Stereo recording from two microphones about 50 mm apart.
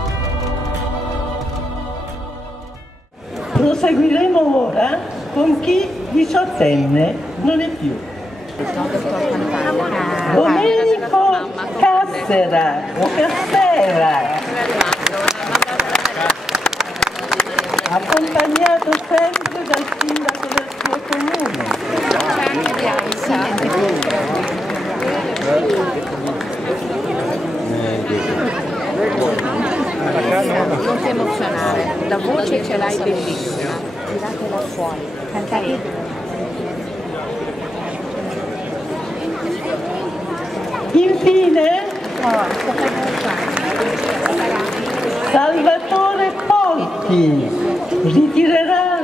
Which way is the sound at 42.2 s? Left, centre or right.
Centre.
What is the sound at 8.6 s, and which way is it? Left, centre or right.
A woman's voice, centre.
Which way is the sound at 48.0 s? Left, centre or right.
Centre.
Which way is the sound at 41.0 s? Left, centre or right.
Centre.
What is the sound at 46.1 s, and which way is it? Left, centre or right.
Run, centre.